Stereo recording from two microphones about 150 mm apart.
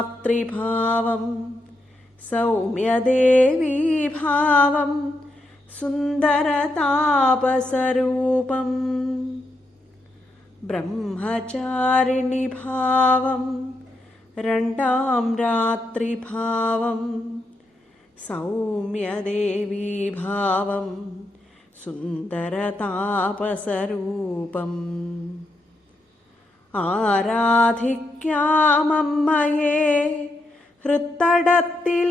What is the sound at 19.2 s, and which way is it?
Music, 50° left (ahead or behind).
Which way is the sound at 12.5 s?
10° left (ahead or behind).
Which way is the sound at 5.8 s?
5° left (ahead or behind).